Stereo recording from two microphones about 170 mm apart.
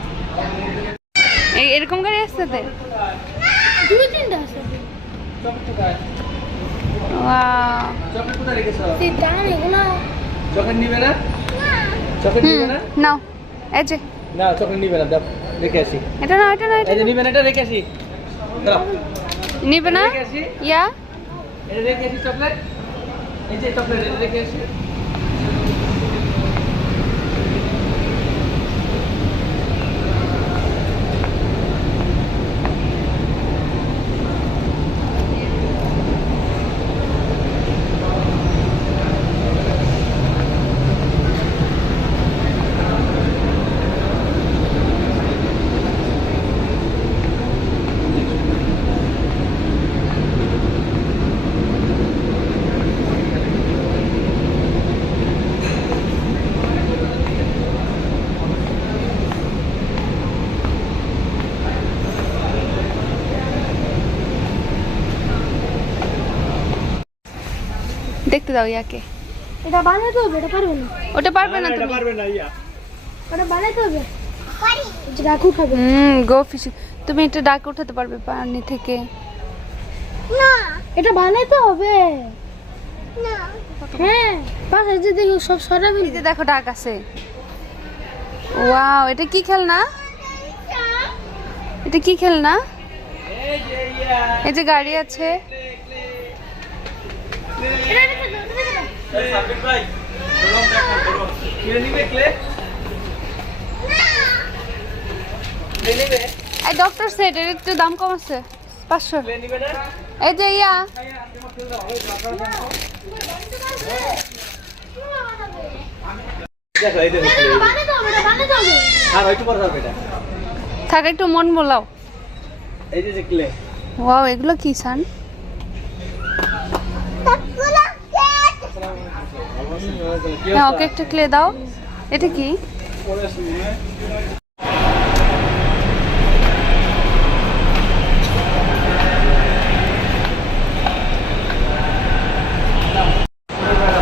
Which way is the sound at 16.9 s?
30° right (ahead or behind).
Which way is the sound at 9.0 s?
55° right (ahead or behind).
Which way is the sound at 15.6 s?
15° left (ahead or behind).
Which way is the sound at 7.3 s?
Centre (ahead or behind).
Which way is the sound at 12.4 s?
15° right (ahead or behind).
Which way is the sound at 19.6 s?
10° right (ahead or behind).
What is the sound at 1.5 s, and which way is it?
A woman's voice, centre (ahead or behind).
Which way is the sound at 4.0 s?
45° right (ahead or behind).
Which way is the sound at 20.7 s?
5° right (ahead or behind).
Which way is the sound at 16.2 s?
5° right (ahead or behind).